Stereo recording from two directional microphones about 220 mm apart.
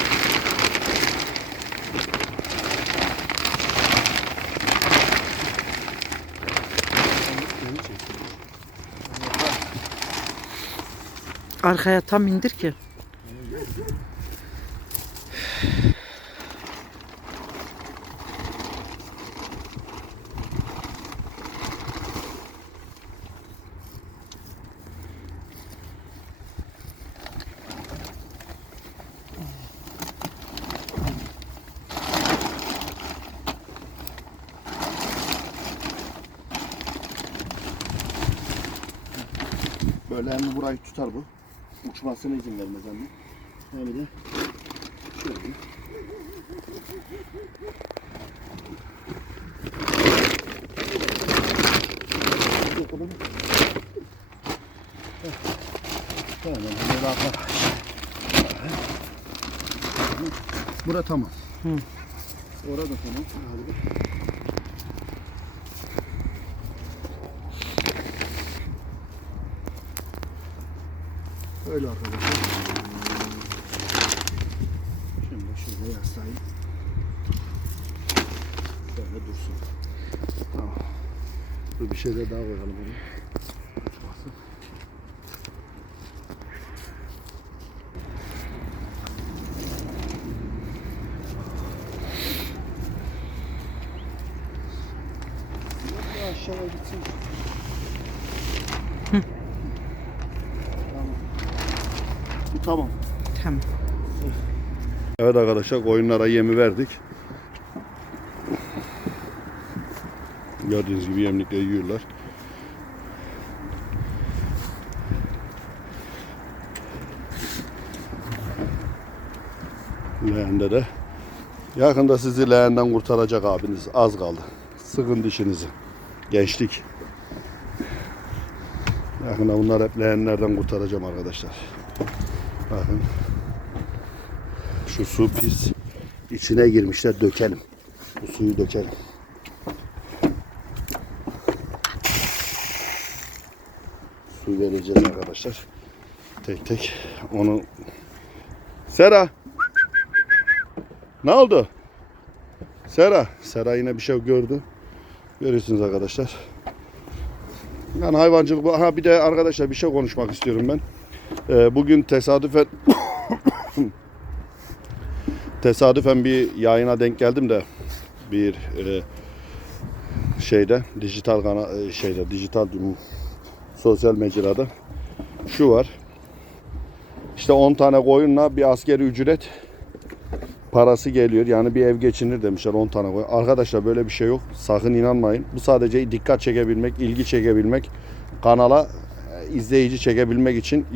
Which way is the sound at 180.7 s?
Centre (ahead or behind).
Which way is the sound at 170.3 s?
5° left (ahead or behind).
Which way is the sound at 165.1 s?
Centre (ahead or behind).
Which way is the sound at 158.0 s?
5° right (ahead or behind).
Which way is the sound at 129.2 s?
15° left (ahead or behind).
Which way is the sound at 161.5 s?
5° left (ahead or behind).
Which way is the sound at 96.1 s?
Centre (ahead or behind).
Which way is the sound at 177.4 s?
Centre (ahead or behind).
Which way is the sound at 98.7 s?
10° left (ahead or behind).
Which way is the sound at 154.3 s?
10° right (ahead or behind).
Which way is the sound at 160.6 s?
5° left (ahead or behind).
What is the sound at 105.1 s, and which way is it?
Speech, 5° left (ahead or behind).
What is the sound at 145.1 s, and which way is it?
A man's voice, 10° left (ahead or behind).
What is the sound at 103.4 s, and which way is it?
Speech, centre (ahead or behind).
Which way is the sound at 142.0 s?
35° left (ahead or behind).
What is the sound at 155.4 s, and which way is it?
A man's voice, 5° left (ahead or behind).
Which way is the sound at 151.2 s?
5° right (ahead or behind).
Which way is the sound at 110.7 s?
5° left (ahead or behind).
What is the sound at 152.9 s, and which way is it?
A man's voice, 5° right (ahead or behind).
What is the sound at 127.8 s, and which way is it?
Boat, 5° left (ahead or behind).